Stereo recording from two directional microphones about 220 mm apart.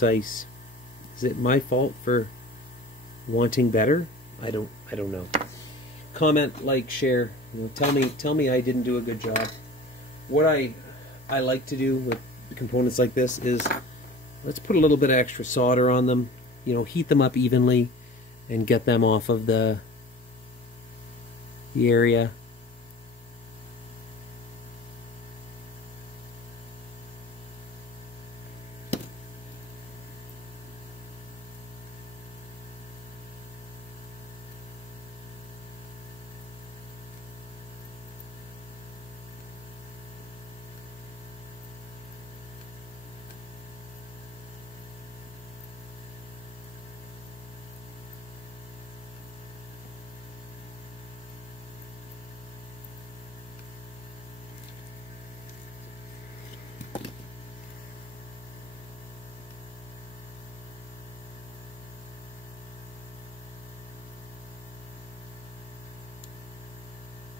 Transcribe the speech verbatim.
Dice. Is it my fault for wanting better? I don't I don't know. Comment, like, share. You know, tell me tell me I didn't do a good job. What I I like to do with components like this is let's put a little bit of extra solder on them, you know, heat them up evenly and get them off of the the area.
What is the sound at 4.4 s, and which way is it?
Speech, 20° left (ahead or behind).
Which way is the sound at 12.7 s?
40° left (ahead or behind).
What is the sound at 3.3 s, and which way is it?
Speech, 40° left (ahead or behind).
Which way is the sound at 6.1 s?
35° left (ahead or behind).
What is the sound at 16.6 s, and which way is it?
Speech, 45° left (ahead or behind).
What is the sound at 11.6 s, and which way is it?
Speech, 55° left (ahead or behind).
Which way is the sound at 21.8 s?
50° left (ahead or behind).